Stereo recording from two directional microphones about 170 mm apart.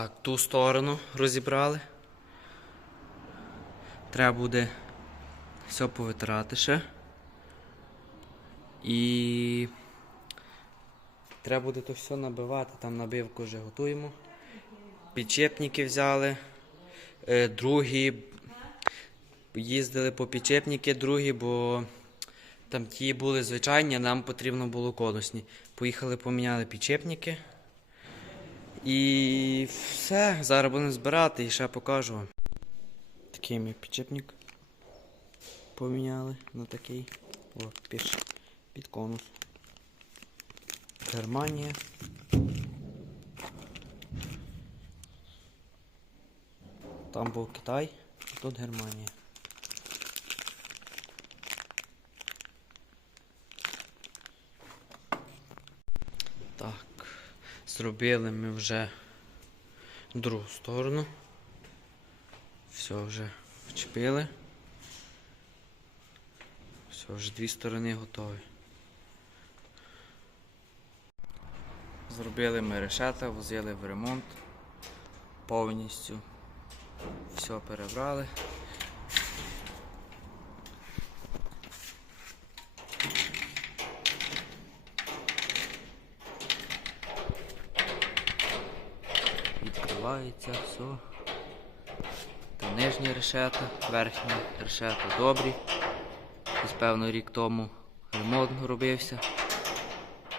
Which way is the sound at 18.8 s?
5° left (ahead or behind).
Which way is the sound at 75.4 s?
Centre (ahead or behind).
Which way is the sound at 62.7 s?
Centre (ahead or behind).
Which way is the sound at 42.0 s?
40° right (ahead or behind).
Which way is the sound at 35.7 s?
10° left (ahead or behind).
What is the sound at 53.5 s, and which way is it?
Crumpling, 45° right (ahead or behind).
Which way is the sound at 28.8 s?
5° left (ahead or behind).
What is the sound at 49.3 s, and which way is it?
Crumpling, 50° right (ahead or behind).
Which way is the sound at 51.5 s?
30° right (ahead or behind).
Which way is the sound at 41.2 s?
Centre (ahead or behind).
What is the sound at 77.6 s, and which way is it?
Speech, 5° right (ahead or behind).